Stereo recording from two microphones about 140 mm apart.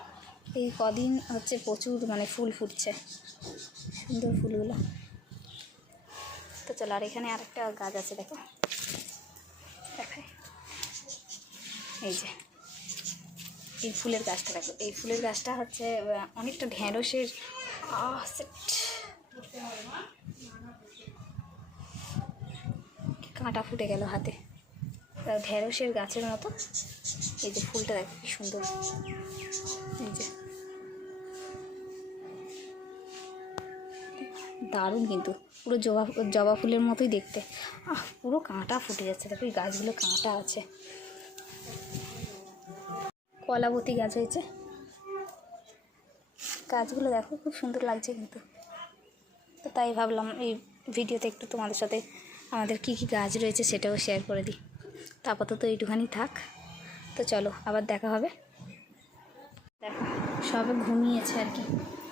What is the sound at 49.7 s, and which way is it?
A woman's voice, centre (ahead or behind).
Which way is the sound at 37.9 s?
20° left (ahead or behind).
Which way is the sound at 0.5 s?
30° left (ahead or behind).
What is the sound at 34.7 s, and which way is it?
A woman's voice, 40° left (ahead or behind).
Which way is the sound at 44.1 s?
20° left (ahead or behind).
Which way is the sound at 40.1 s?
35° left (ahead or behind).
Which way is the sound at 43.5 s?
5° left (ahead or behind).